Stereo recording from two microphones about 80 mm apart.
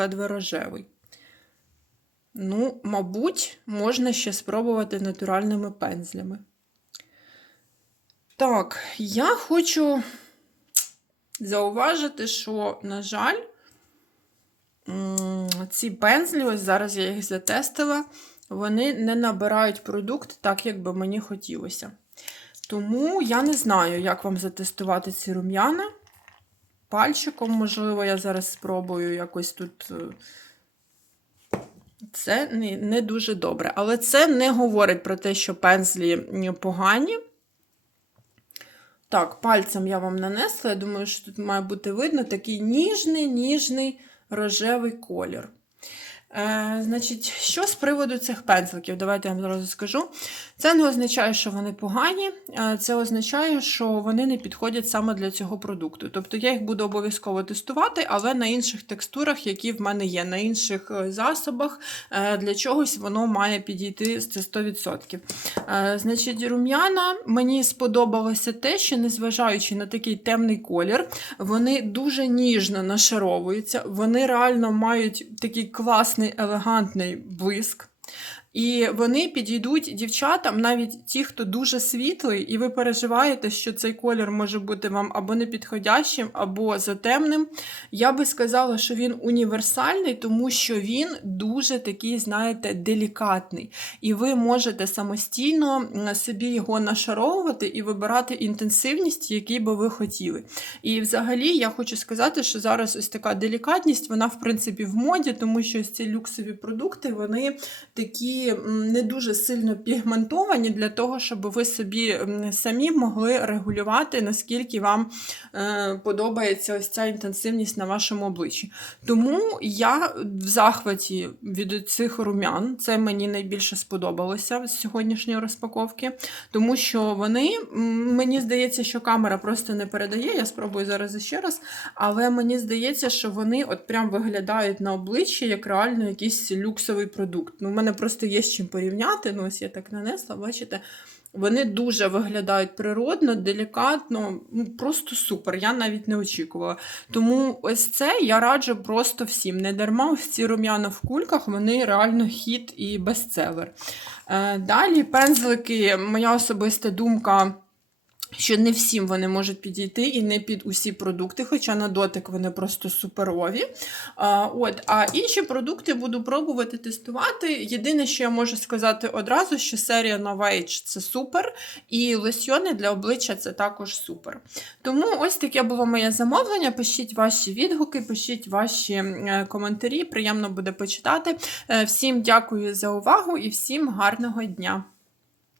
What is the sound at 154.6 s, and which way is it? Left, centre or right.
Speech, right.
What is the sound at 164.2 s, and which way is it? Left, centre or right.
Speech, right.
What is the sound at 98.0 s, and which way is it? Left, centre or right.
Speech, centre.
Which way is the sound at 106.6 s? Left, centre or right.
Right.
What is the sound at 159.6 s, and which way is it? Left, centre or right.
Speech, right.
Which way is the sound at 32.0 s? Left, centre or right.
Centre.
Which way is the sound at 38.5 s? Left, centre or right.
Centre.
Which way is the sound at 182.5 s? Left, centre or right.
Right.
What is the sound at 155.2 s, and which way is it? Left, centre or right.
Speech, centre.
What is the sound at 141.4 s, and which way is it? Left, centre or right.
Speech, centre.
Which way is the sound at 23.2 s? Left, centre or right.
Right.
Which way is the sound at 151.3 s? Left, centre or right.
Right.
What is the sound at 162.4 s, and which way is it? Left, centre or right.
Speech, right.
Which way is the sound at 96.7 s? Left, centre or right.
Right.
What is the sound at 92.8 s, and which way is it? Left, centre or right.
Speech, centre.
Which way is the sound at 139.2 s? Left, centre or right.
Right.